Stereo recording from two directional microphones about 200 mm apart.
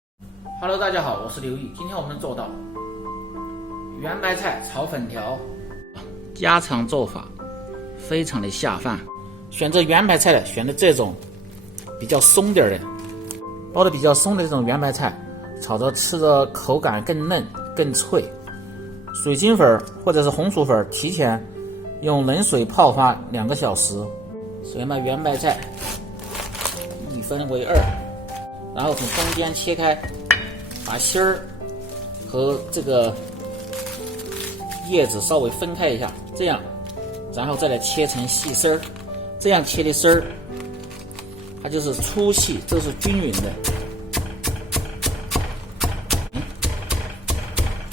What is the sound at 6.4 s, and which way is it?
Speech, centre (ahead or behind).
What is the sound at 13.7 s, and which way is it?
Speech, 15° right (ahead or behind).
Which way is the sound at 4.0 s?
10° left (ahead or behind).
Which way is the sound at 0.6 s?
5° left (ahead or behind).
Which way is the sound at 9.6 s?
35° right (ahead or behind).